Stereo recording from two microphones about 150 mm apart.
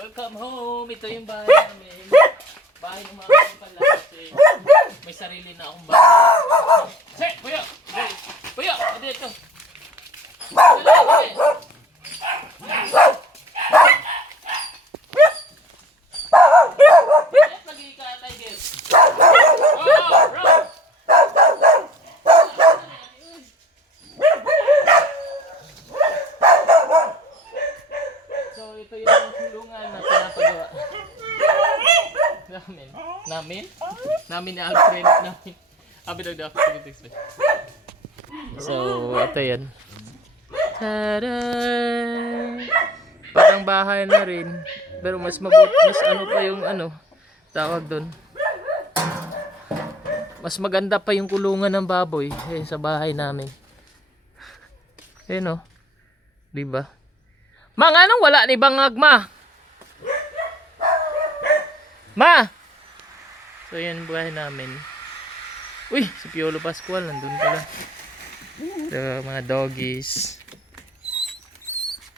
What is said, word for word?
Welcome home! Ito yung bahay namin. Bahay ng mga kapal lang kasi may sarili na akong bahay. Hey! Puyo! Puyo! Adi ito! Lagi ka, Tiger! Oh! Bro! Ito yung kulungan na pinapagawa namin. Namin? Namin ni Alfred. Namin. Abi daw daw. So, ito yan. Tada! Parang bahay na rin. Pero mas mabuti. Mas ano pa yung ano. Tawag doon. Mas maganda pa yung kulungan ng baboy. Eh, sa bahay namin. Eh no. Diba? Mang, anong wala ni bangag, ma? Ma! So, yan buhay namin. Uy, si Piolo Pascual, nandun pala. So, mga doggies.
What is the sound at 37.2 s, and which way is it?
Speech, 70° left (ahead or behind).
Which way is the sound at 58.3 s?
Centre (ahead or behind).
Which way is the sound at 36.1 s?
5° left (ahead or behind).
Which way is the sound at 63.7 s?
10° left (ahead or behind).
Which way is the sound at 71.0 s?
10° right (ahead or behind).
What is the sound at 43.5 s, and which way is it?
Speech, 15° right (ahead or behind).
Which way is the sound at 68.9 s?
15° left (ahead or behind).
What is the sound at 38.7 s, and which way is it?
Speech, 40° right (ahead or behind).